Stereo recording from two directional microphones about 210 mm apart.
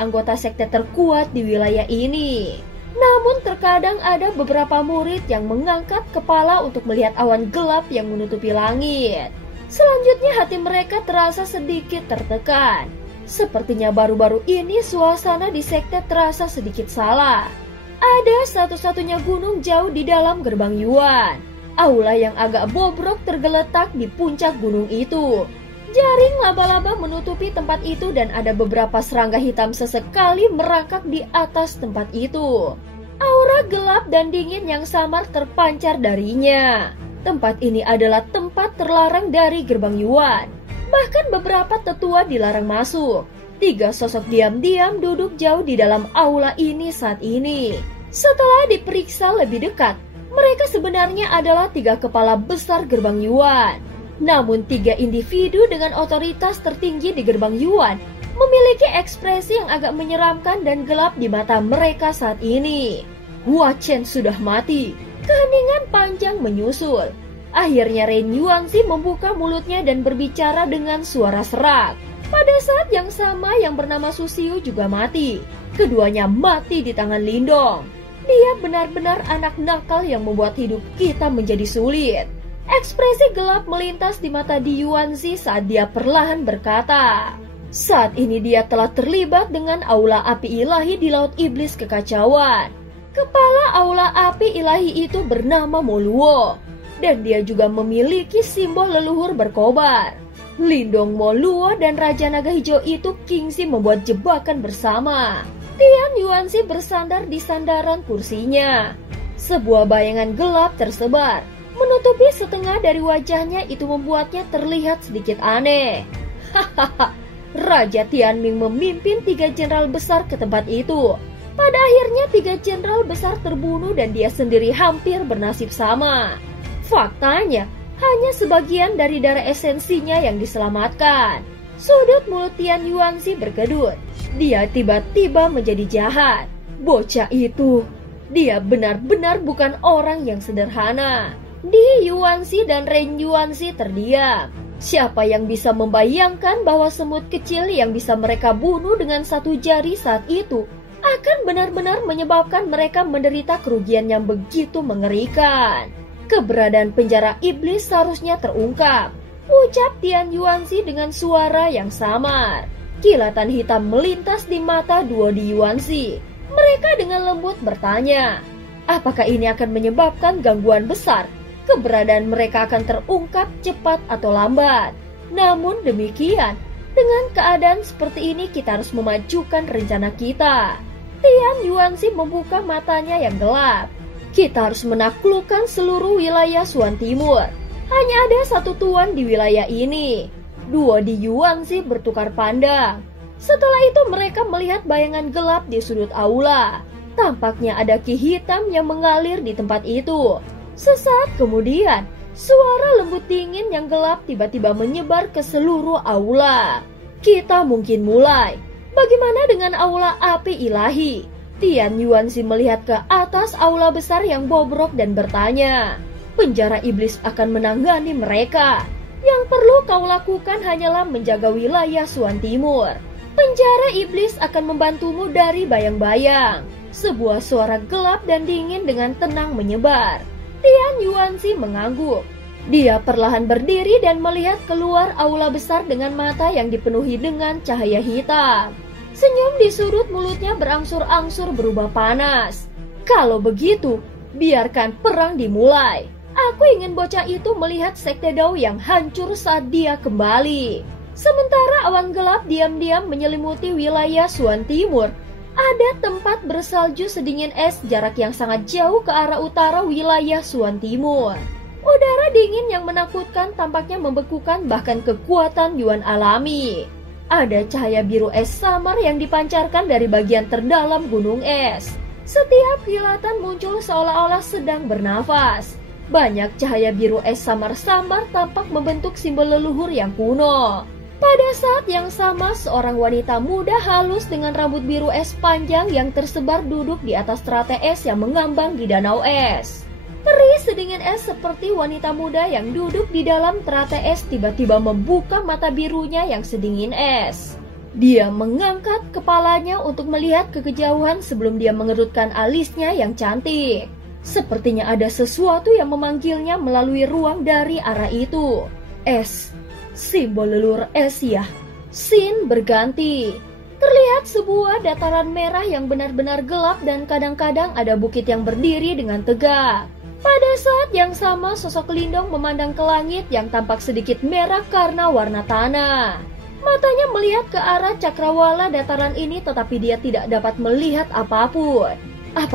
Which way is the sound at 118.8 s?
35° left (ahead or behind).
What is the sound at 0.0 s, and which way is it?
A woman's voice, 35° left (ahead or behind).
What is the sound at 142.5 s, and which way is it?
A woman's voice, 35° left (ahead or behind).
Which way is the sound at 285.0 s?
35° left (ahead or behind).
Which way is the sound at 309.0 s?
35° left (ahead or behind).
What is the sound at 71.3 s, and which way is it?
Speech, 35° left (ahead or behind).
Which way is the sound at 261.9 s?
35° left (ahead or behind).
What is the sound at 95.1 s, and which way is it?
A woman's voice, 35° left (ahead or behind).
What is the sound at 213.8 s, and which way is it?
Speech, 35° left (ahead or behind).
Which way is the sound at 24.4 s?
35° left (ahead or behind).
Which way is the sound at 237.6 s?
35° left (ahead or behind).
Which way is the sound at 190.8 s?
30° left (ahead or behind).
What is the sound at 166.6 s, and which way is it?
A woman's voice, 35° left (ahead or behind).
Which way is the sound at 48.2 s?
35° left (ahead or behind).